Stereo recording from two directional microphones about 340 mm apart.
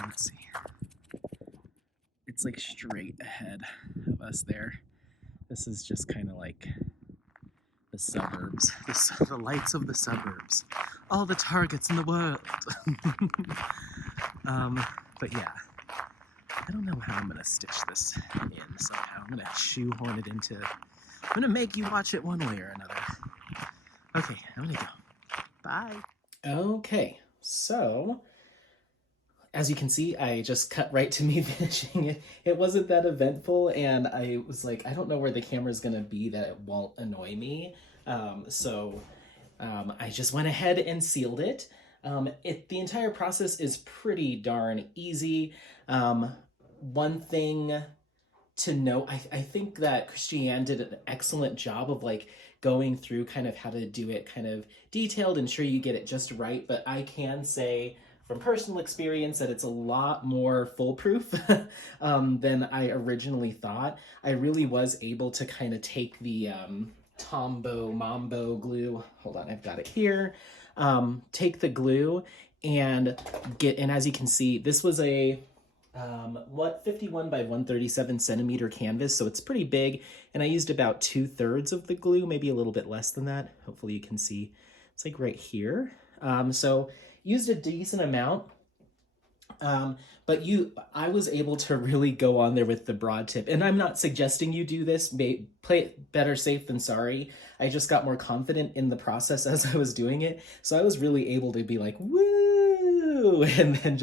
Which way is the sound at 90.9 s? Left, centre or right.
Centre.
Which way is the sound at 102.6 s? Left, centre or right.
Centre.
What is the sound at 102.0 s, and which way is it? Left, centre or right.
Speech, centre.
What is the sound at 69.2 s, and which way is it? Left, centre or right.
Speech, left.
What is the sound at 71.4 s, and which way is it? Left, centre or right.
Speech, centre.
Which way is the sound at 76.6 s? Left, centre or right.
Centre.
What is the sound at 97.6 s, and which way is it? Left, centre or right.
Speech, centre.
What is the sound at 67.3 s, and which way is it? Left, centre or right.
Speech, centre.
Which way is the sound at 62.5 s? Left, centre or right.
Centre.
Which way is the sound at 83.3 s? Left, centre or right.
Centre.